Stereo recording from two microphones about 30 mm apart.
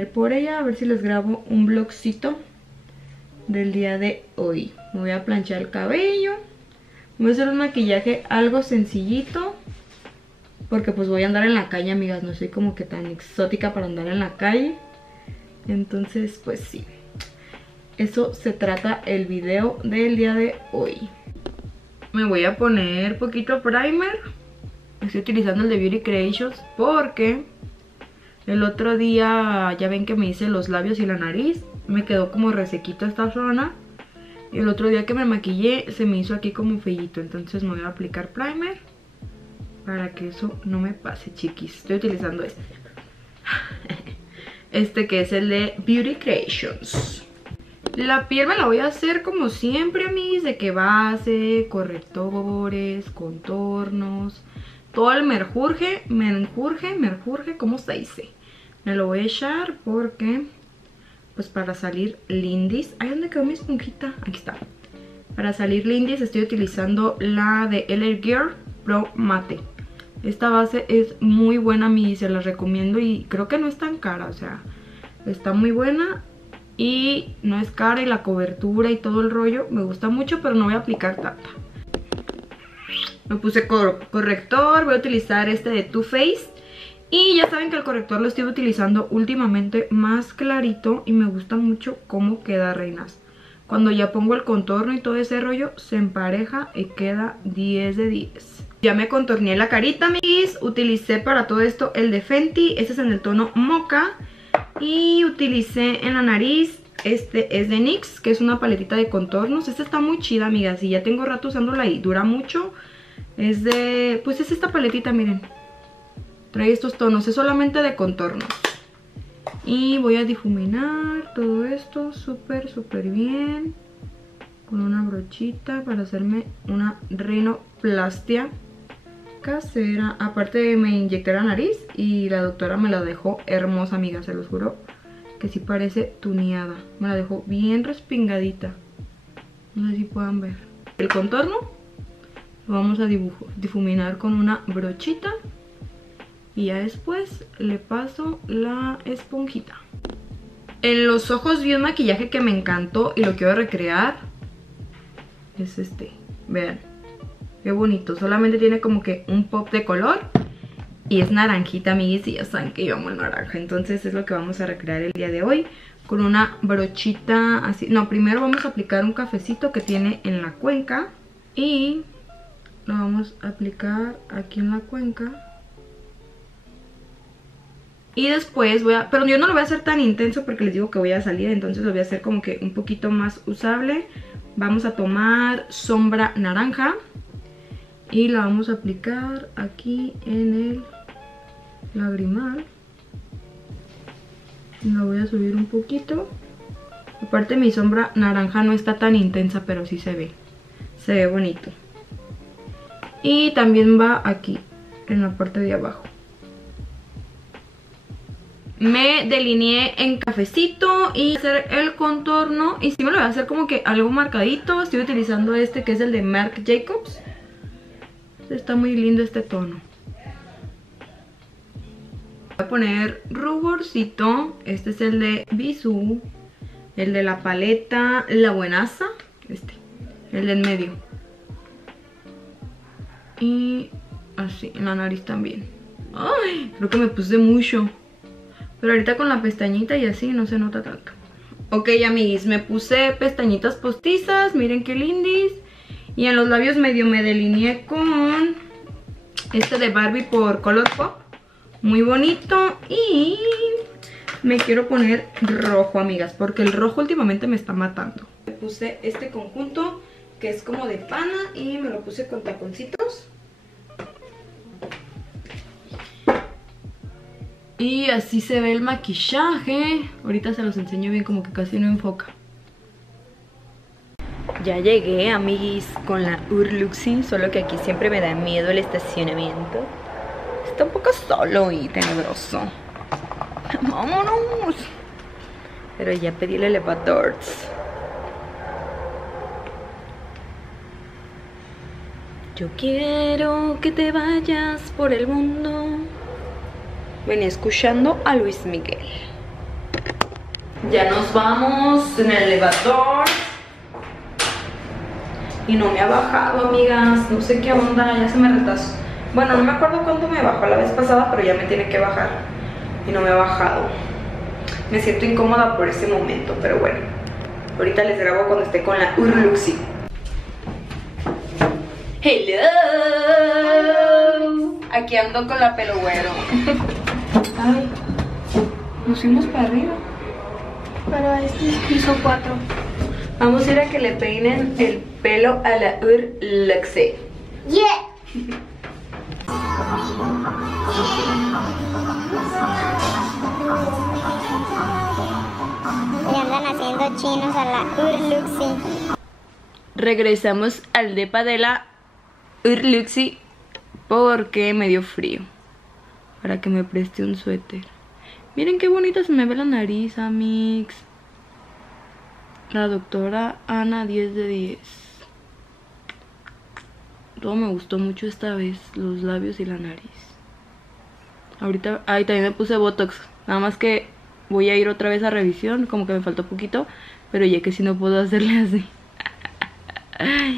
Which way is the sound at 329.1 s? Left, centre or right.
Centre.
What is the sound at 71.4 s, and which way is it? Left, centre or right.
Speech, centre.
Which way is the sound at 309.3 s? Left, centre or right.
Centre.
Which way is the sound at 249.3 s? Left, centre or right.
Centre.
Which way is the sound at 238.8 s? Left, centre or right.
Centre.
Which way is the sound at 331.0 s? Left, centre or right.
Centre.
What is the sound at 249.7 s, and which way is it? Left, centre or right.
A woman's voice, centre.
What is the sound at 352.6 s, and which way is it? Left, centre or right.
Speech, left.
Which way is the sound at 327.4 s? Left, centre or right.
Centre.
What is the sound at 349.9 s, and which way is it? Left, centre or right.
A woman's voice, centre.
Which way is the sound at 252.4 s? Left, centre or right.
Centre.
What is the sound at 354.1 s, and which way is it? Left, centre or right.
A woman's voice, centre.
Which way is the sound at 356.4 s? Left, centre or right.
Centre.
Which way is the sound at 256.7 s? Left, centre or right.
Centre.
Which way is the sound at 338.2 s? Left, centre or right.
Centre.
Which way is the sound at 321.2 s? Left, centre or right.
Centre.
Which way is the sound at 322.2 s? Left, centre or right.
Centre.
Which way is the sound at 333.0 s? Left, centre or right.
Centre.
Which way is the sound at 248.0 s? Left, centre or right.
Centre.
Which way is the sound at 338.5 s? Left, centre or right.
Centre.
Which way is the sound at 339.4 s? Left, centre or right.
Centre.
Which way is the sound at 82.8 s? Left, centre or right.
Centre.